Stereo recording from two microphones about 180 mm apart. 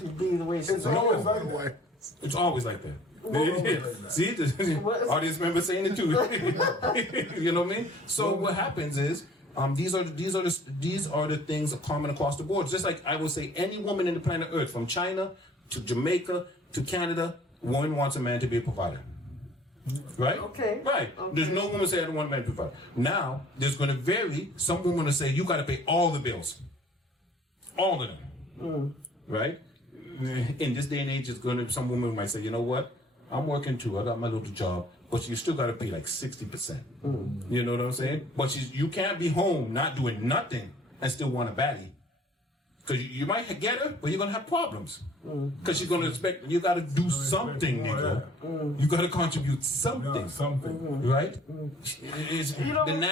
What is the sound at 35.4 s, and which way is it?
A man's voice, 25° left (ahead or behind).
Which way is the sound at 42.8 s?
25° left (ahead or behind).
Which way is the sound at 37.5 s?
25° left (ahead or behind).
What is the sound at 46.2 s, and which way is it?
A man's voice, 25° left (ahead or behind).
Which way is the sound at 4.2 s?
25° left (ahead or behind).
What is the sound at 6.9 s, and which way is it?
A man's voice, 25° left (ahead or behind).